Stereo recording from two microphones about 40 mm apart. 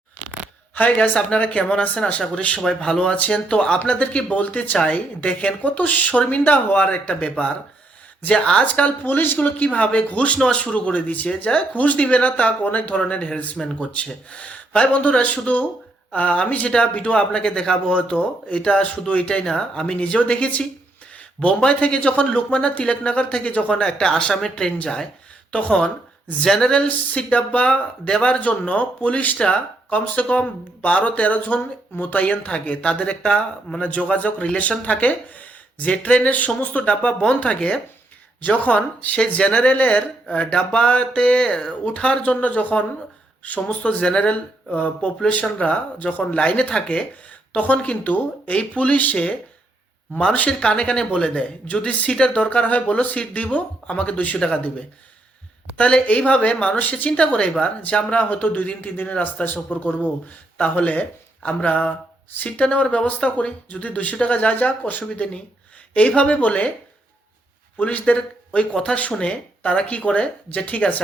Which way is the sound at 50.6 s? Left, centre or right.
Left.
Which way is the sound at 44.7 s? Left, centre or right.
Left.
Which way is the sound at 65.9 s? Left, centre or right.
Left.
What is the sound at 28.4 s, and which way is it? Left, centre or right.
Speech, left.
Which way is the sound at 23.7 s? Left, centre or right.
Left.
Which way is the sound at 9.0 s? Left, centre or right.
Left.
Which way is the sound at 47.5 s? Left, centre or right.
Left.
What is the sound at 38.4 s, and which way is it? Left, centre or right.
Speech, left.